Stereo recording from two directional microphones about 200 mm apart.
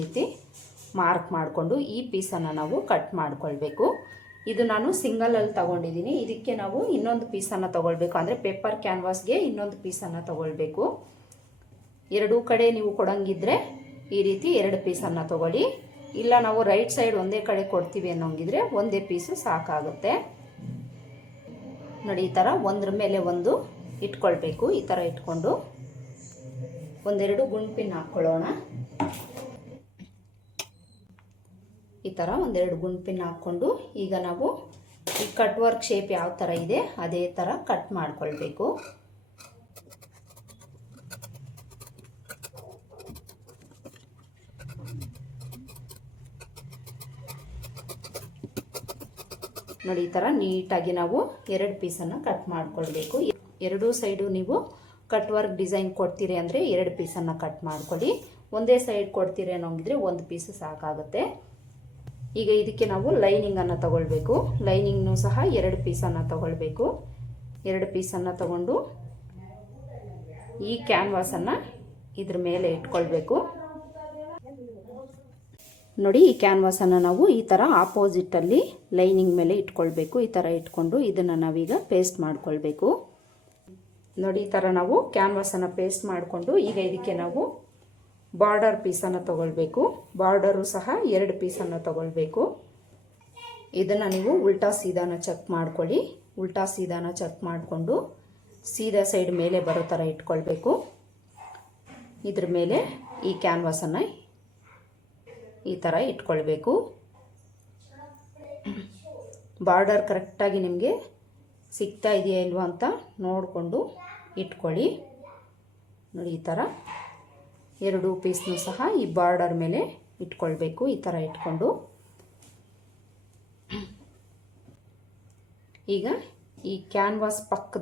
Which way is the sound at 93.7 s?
20° left (ahead or behind).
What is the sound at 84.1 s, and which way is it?
A woman's voice, 20° left (ahead or behind).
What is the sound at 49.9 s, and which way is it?
A woman's voice, 20° left (ahead or behind).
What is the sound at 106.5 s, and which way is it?
Speech, 20° left (ahead or behind).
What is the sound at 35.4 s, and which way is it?
A woman's voice, 25° left (ahead or behind).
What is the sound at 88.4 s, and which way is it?
Speech, 5° left (ahead or behind).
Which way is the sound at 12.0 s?
15° left (ahead or behind).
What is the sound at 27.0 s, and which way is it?
Speech, 20° left (ahead or behind).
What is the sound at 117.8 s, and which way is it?
Speech, 15° left (ahead or behind).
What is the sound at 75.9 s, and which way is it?
A woman's voice, 25° left (ahead or behind).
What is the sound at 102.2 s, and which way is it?
Speech, 20° left (ahead or behind).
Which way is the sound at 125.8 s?
25° left (ahead or behind).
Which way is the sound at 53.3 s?
25° left (ahead or behind).